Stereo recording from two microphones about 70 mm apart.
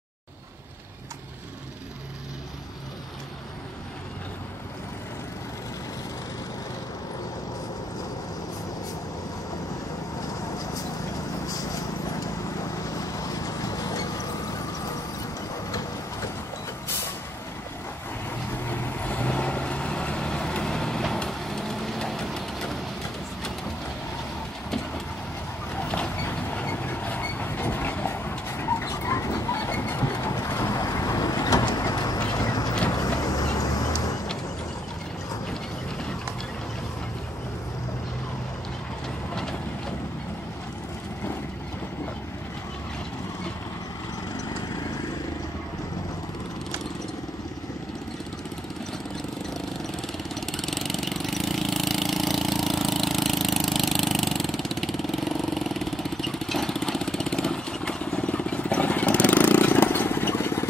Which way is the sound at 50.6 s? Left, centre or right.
Centre.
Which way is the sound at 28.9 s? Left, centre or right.
Left.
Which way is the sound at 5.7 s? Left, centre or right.
Left.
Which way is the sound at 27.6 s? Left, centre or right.
Left.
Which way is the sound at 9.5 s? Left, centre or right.
Left.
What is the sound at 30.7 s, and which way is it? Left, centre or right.
Vehicle, left.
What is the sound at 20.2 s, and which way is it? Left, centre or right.
Vehicle, centre.